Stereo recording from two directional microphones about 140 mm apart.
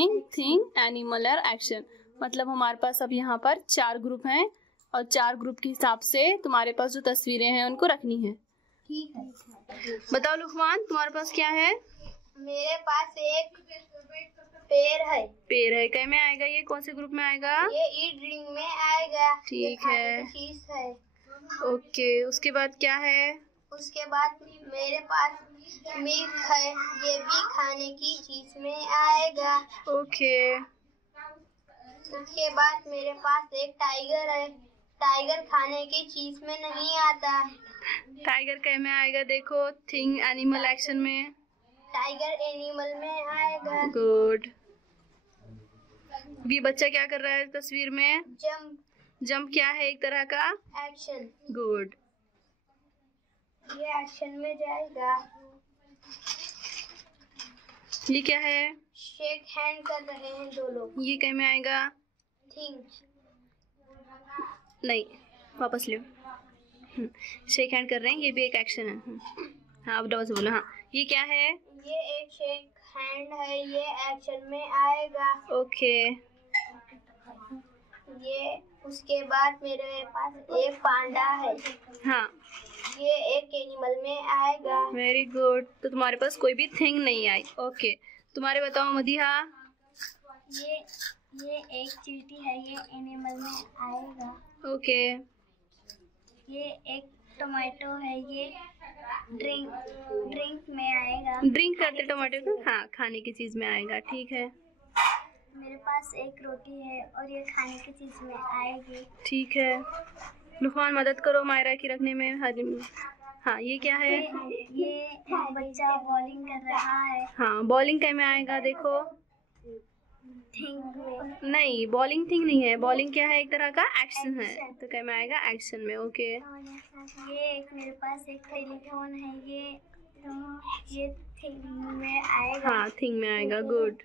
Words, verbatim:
Thing, animal और action. मतलब हमारे पास अब यहाँ पर चार ग्रुप हैं और चार ग्रुप के हिसाब से तुम्हारे पास जो तस्वीरें हैं उनको रखनी है। ठीक है, बताओ लुकमान तुम्हारे पास क्या है? मेरे पास एक पेड़ है। पेड़ है, क्या में आएगा ये? कौन से ग्रुप में आएगा? ये ईट ड्रिंक में आएगा। ठीक है, चीज है। ओके, उसके बाद क्या है? उसके बाद मेरे पास मिल्क है, ये भी खाने की चीज में आएगा। ओके, उसके बाद मेरे पास एक टाइगर है, टाइगर खाने की चीज में नहीं आता। टाइगर क्या में आएगा? देखो, थिंग, एनिमल, एक्शन में टाइगर एनिमल में आएगा। गुड। ये बच्चा क्या कर रहा है तस्वीर में? जंप। जंप क्या है? एक तरह का एक्शन। गुड, ये एक्शन में जाएगा। ये क्या है? शेक हैंड कर रहे हैं दो लोग। ये क्या में आएगा? थिंग। नहीं, वापस लो। शेक हैंड कर रहे हैं, ये भी एक एक्शन है। हाँ, अब डबल से बोलो। हाँ, ये क्या है? ये एक शेक हैंड है, ये एक्शन में आएगा। ओके, ये उसके बाद मेरे पास एक पांडा है। हाँ, ये एक एनिमल में आएगा। Very good. तो तुम्हारे पास कोई भी थिंग नहीं आई। ओके, तुम्हारे बताओ मदीहा। ये ये एक चींटी है, ये एनिमल में आएगा। ओके, ये एक टोमेटो है, ये ड्रिंक ड्रिंक में आएगा। ड्रिंक करते टोमेटो को? हाँ, खाने की चीज में आएगा। ठीक है, मेरे पास एक रोटी है और ये खाने की चीज में आएगी। ठीक है, लुकमान मदद करो मायरा की रखने में। हाँ, ये क्या है? ये, ये बच्चा बॉलिंग कर रहा है। हाँ, बॉलिंग क्या में आएगा? देखो, थिंग में। नहीं, बॉलिंग थिंग नहीं है। बॉलिंग क्या है? एक तरह का एक्शन है, तो क्या में आएगा? एक्शन में। ओके, ये एक मेरे पास एक टेलीफोन है, ये ये थिंग में आएगा। हाँ, थिंग में आएगा। गुड।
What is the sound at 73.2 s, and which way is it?
A child's voice, centre (ahead or behind).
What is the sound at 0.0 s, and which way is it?
Speech, 35° left (ahead or behind).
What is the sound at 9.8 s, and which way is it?
A woman's voice, 25° left (ahead or behind).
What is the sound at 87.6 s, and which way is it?
A woman's voice, 35° left (ahead or behind).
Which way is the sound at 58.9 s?
Centre (ahead or behind).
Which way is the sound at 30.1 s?
25° left (ahead or behind).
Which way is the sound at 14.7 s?
5° left (ahead or behind).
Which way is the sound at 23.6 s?
Centre (ahead or behind).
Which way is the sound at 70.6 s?
35° left (ahead or behind).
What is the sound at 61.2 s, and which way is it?
Speech, 30° left (ahead or behind).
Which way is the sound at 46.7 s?
30° left (ahead or behind).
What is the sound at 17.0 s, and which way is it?
Speech, 30° left (ahead or behind).